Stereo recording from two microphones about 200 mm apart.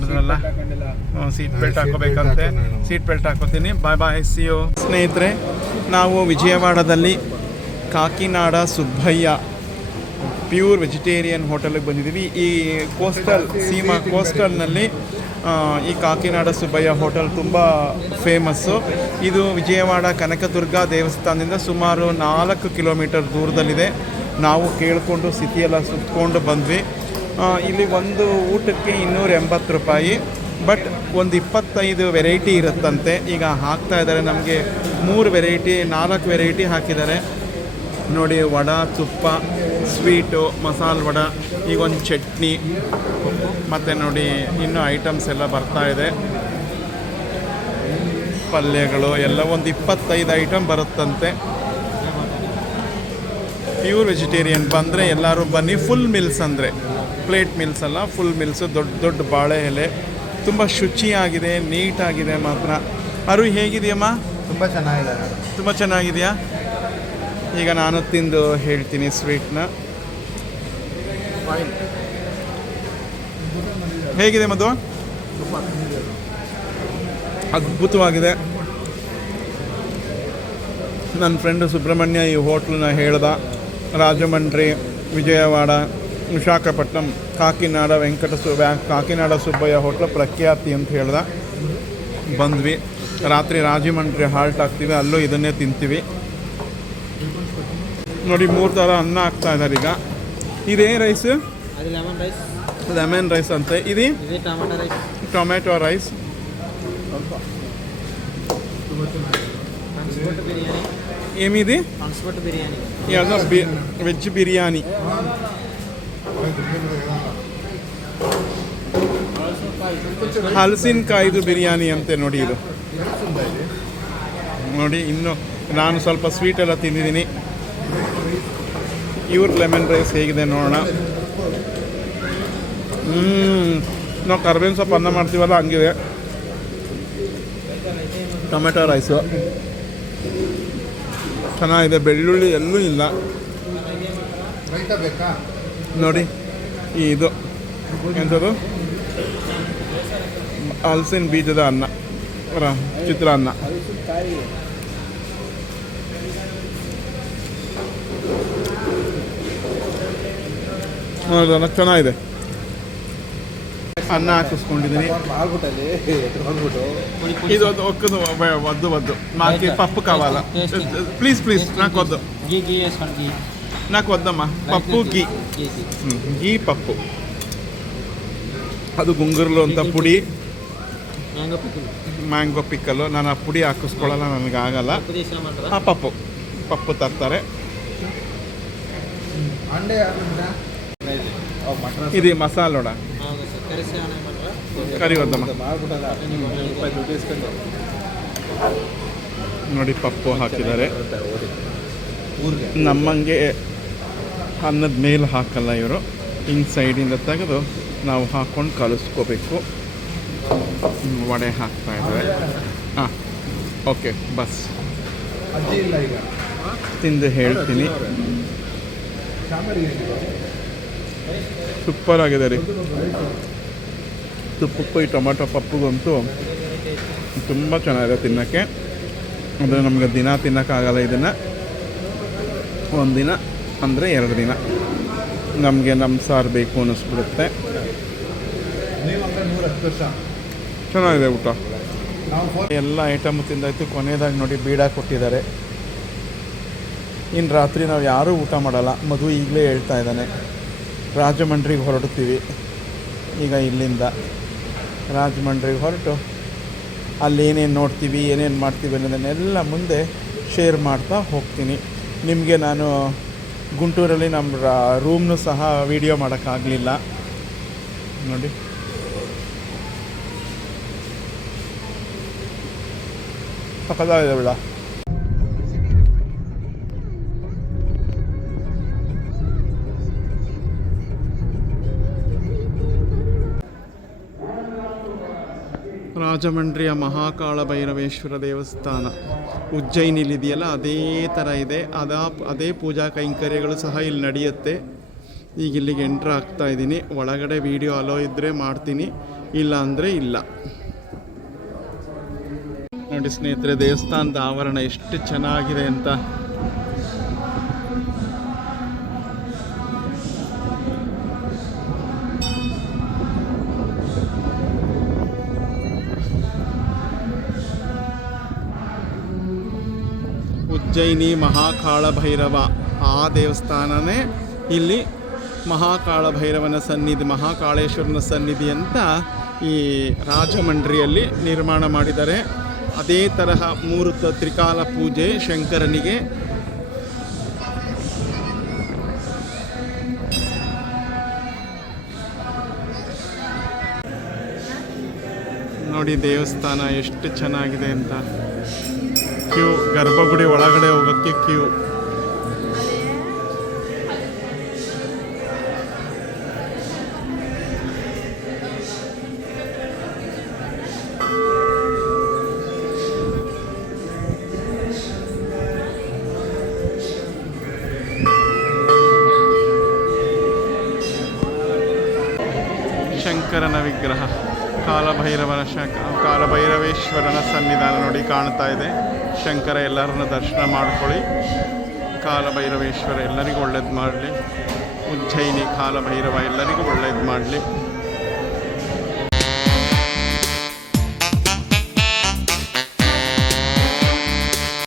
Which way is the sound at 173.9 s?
5° left (ahead or behind).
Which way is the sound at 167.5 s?
10° left (ahead or behind).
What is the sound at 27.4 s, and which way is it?
Speech, 10° right (ahead or behind).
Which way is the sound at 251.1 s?
10° left (ahead or behind).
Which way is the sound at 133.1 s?
10° left (ahead or behind).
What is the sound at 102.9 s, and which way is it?
Speech, 5° left (ahead or behind).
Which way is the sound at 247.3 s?
15° left (ahead or behind).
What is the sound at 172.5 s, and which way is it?
Speech, 20° left (ahead or behind).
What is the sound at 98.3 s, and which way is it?
Speech, 5° left (ahead or behind).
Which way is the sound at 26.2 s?
5° left (ahead or behind).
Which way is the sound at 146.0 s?
10° left (ahead or behind).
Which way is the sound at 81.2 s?
10° left (ahead or behind).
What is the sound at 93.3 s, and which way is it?
Speech, centre (ahead or behind).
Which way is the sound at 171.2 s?
Centre (ahead or behind).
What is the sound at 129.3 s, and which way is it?
Speech, 5° left (ahead or behind).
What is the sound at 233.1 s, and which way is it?
Speech, 15° left (ahead or behind).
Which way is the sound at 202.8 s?
10° left (ahead or behind).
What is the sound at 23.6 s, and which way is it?
Speech, 5° left (ahead or behind).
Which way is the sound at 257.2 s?
15° left (ahead or behind).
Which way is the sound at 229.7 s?
10° left (ahead or behind).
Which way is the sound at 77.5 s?
5° left (ahead or behind).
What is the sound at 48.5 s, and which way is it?
Speech, centre (ahead or behind).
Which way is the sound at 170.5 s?
20° left (ahead or behind).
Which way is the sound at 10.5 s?
Centre (ahead or behind).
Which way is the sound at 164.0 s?
5° left (ahead or behind).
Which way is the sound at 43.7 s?
5° left (ahead or behind).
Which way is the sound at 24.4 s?
10° right (ahead or behind).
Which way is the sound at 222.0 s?
Centre (ahead or behind).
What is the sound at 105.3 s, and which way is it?
Speech, 5° left (ahead or behind).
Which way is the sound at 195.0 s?
Centre (ahead or behind).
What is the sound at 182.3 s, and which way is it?
A man's voice, 5° left (ahead or behind).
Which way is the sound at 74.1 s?
Centre (ahead or behind).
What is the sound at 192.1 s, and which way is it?
Speech, 10° left (ahead or behind).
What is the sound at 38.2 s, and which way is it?
Speech, 10° left (ahead or behind).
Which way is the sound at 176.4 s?
5° left (ahead or behind).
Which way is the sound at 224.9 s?
15° left (ahead or behind).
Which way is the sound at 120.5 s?
5° left (ahead or behind).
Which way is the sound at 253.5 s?
15° left (ahead or behind).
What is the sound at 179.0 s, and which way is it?
A man's voice, centre (ahead or behind).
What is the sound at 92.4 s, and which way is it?
Speech, 5° left (ahead or behind).